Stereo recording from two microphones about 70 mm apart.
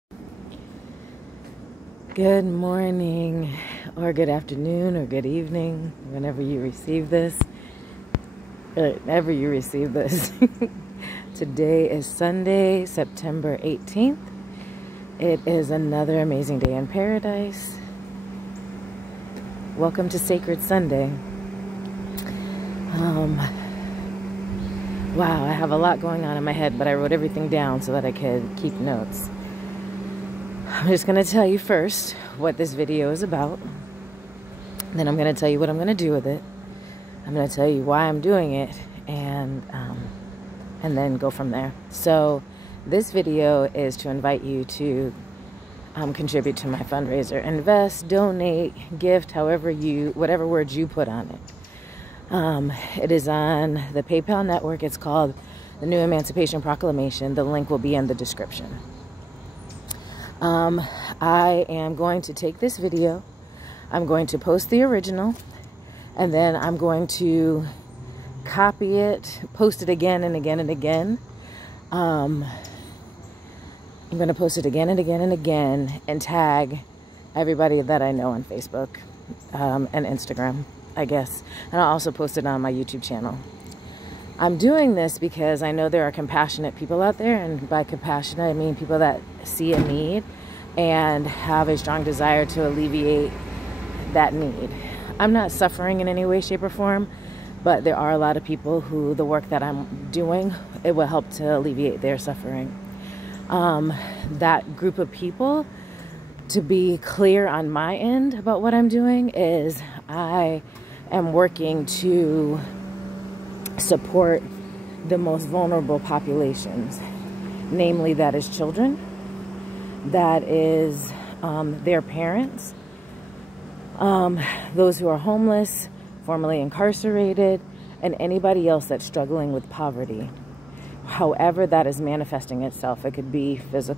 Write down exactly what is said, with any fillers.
Good morning, or good afternoon, or good evening, whenever you receive this, or whenever you receive this. Today is Sunday, September eighteenth. It is another amazing day in paradise. Welcome to Sacred Sunday. Um, wow, I have a lot going on in my head, but I wrote everything down so that I could keep notes. I'm just going to tell you first what this video is about. Then I'm going to tell you what I'm going to do with it. I'm going to tell you why I'm doing it, and um, and then go from there. So this video is to invite you to um, contribute to my fundraiser. Invest, donate, gift, however you, whatever words you put on it. Um, it is on the PayPal network. It's called the New Emancipation Proclamation. The link will be in the description. Um, I am going to take this video, I'm going to post the original, and then I'm going to copy it, post it again and again and again. Um, I'm going to post it again and again and again and tag everybody that I know on Facebook um, and Instagram, I guess. And I'll also post it on my YouTube channel. I'm doing this because I know there are compassionate people out there, and by compassionate I mean people that see a need and have a strong desire to alleviate that need. I'm not suffering in any way, shape, or form, but there are a lot of people who the work that I'm doing, it will help to alleviate their suffering. Um, that group of people, to be clear on my end about what I'm doing, is I am working to support the most vulnerable populations. Namely, that is children, that is um, their parents, um, those who are homeless, formerly incarcerated, and anybody else that's struggling with poverty. However that is manifesting itself. It could be physical,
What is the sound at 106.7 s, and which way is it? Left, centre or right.
Speech, left.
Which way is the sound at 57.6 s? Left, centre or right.
Left.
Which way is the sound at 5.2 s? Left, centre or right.
Left.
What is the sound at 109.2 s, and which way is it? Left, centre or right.
A woman's voice, left.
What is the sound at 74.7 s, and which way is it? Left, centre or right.
Speech, left.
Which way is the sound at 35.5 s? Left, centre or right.
Left.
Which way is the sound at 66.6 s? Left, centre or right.
Left.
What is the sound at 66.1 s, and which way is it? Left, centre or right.
Speech, left.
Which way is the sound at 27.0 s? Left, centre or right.
Left.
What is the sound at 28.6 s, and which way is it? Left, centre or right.
Speech, left.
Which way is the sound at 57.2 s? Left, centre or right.
Left.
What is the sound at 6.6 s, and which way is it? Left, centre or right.
Speech, left.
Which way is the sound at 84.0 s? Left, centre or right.
Left.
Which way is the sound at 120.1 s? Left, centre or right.
Left.